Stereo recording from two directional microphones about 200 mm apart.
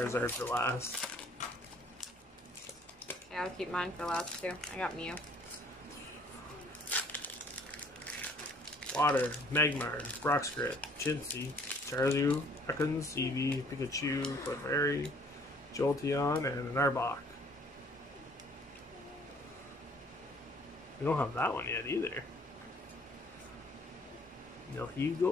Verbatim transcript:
Reserved for last. Yeah, I'll keep mine for last too. I got Mew. Water, Magmar, Rockskrit, Chansey, Charizard, Ekans, Eevee, Pikachu, Clefairy, Jolteon, and an Arbok. We don't have that one yet either. Nilhugo.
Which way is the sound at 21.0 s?
10° left (ahead or behind).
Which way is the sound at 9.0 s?
10° left (ahead or behind).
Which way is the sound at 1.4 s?
35° left (ahead or behind).